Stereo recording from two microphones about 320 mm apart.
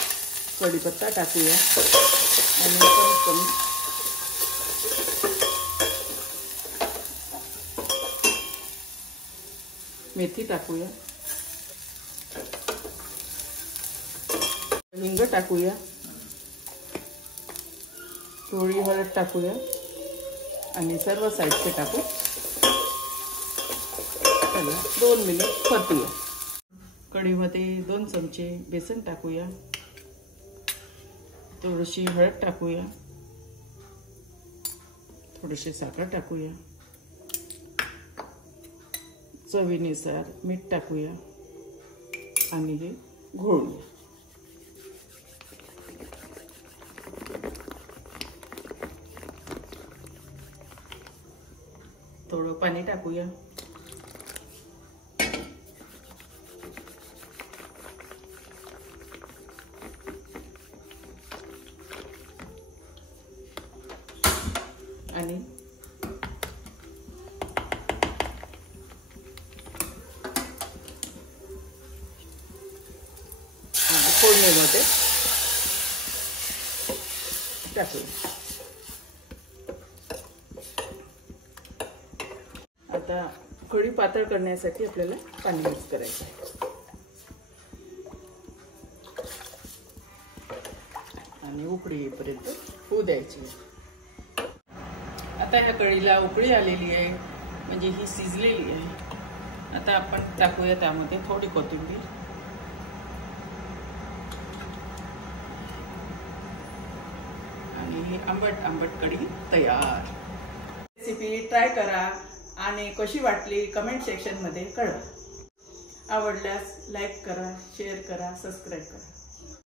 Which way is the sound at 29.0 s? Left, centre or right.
Right.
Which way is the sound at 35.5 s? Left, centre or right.
Right.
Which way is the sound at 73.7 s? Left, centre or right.
Centre.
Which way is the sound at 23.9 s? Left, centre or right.
Centre.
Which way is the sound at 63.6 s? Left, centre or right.
Centre.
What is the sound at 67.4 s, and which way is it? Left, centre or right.
Tap, centre.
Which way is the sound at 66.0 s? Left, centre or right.
Centre.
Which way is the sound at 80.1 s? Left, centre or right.
Centre.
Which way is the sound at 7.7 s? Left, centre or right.
Centre.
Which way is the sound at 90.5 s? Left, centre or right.
Centre.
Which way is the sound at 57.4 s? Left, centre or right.
Centre.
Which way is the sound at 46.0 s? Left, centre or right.
Centre.